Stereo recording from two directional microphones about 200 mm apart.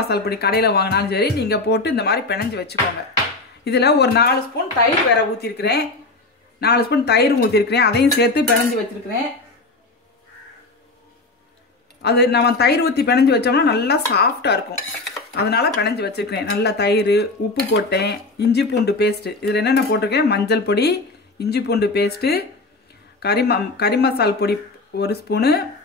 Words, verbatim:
மசால் பொடி கடையில் வாங்கினாலும் சரி நீங்கள் போட்டு இந்த மாதிரி பிணைஞ்சு வச்சுக்கோங்க. இதில் ஒரு நாலு ஸ்பூன் தயிர் வேற ஊற்றிருக்கிறேன். நாலு ஸ்பூன் தயிர் ஊற்றிருக்கிறேன். அதையும் சேர்த்து பிணைஞ்சு வச்சிருக்கிறேன். அது நம்ம தயிர் ஊற்றி பிணைஞ்சு வச்சோம்னா நல்லா சாஃப்டாக இருக்கும். அதனால பிணைஞ்சு வச்சுருக்கிறேன். நல்லா தயிர், உப்பு போட்டேன், இஞ்சி பூண்டு பேஸ்ட்டு. இதில் என்னென்ன போட்டிருக்கேன், மஞ்சள் பொடி, இஞ்சி பூண்டு பேஸ்ட்டு, கறி ம கறி மசால் பொடி ஒரு ஸ்பூனு,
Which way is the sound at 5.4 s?
55° left (ahead or behind).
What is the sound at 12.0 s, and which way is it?
Speech, 55° left (ahead or behind).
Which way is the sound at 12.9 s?
55° left (ahead or behind).